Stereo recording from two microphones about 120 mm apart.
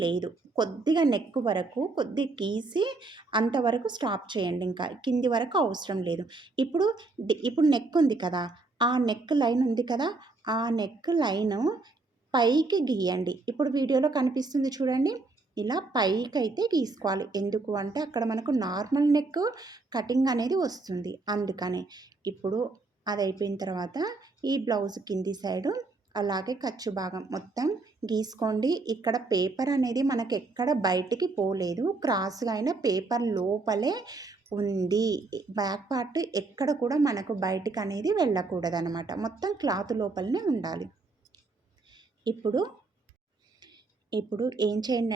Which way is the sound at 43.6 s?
35° right (ahead or behind).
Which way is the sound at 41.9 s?
35° right (ahead or behind).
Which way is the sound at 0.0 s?
40° right (ahead or behind).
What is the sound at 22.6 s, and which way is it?
A woman's voice, 35° right (ahead or behind).